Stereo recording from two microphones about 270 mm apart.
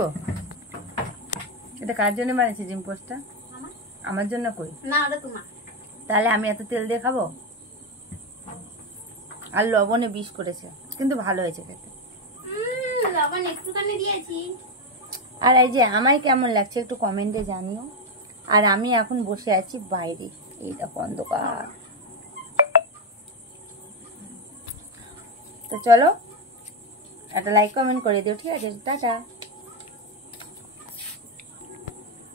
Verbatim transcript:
এটা কার জন্য বানিয়েছি জিম পোস্টটা? আমার জন্য। কই না, ওটা তোমার। তাহলে আমি এত তেল দিয়ে খাবো? আর লবণে বিষ করেছে, কিন্তু ভালো হয়েছে খেতে। লবণ একটুখানি দিয়েছি। আর এই যে আমায় কেমন লাগছে একটু কমেন্টে জানিও। আর আমি এখন বসে আছি বাইরে, এই দেখো অন্ধকার। তো চলো একটা লাইক কমেন্ট করে দিও, ঠিক আছে? টাটা।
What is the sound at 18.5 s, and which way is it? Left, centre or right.
A woman's voice, centre.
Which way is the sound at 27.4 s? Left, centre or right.
Centre.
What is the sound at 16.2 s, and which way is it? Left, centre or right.
A woman's voice, centre.